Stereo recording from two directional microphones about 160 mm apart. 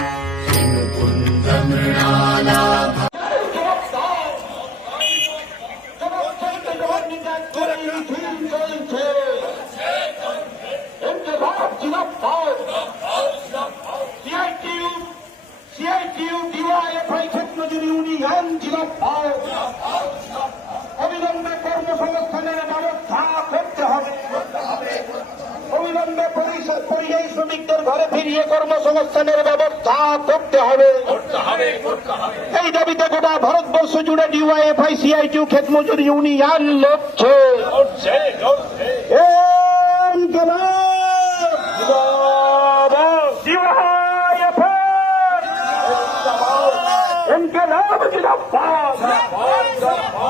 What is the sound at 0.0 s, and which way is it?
Music, centre (ahead or behind).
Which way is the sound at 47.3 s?
10° right (ahead or behind).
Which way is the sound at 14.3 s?
5° right (ahead or behind).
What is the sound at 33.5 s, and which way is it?
A man's voice, centre (ahead or behind).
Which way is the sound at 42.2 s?
35° left (ahead or behind).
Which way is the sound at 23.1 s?
15° right (ahead or behind).